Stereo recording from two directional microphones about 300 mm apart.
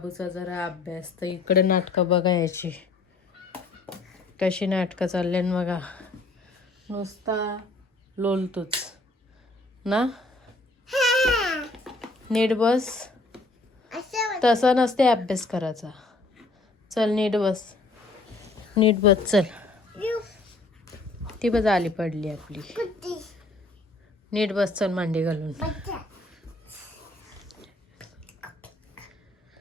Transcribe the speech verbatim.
बाबूचा जरा अभ्यास. तर इकडे नाटकं बघायची, कशी नाटकं चालले बघा. नुसता लोलतोच ना. नीट बस. तसा नसते अभ्यास करायचा. चल नीट बस, नीट बस. चल ती बस आली पडली आपली. नीट बस. चल मांडी घालून.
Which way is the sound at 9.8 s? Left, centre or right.
Centre.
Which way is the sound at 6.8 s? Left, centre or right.
Centre.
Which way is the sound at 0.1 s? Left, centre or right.
Centre.